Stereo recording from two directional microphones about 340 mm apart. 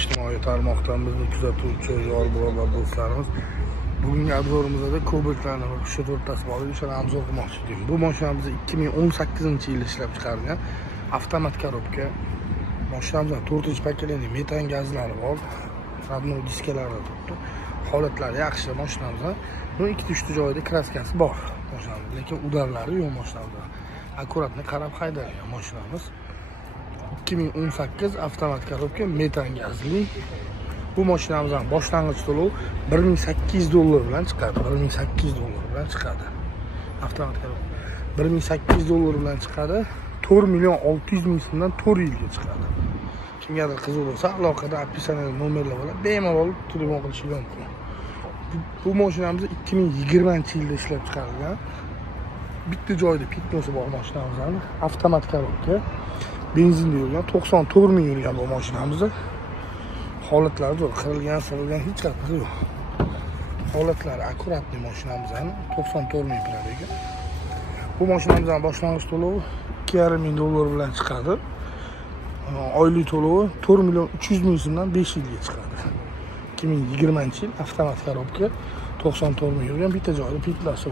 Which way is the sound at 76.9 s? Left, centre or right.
Centre.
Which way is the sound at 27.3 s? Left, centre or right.
Centre.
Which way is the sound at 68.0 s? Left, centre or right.
Centre.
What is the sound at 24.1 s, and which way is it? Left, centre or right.
Speech, centre.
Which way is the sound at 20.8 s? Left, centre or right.
Right.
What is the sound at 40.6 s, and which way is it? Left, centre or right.
Speech, centre.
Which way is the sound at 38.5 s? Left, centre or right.
Centre.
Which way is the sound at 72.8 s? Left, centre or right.
Centre.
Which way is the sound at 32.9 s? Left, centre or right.
Centre.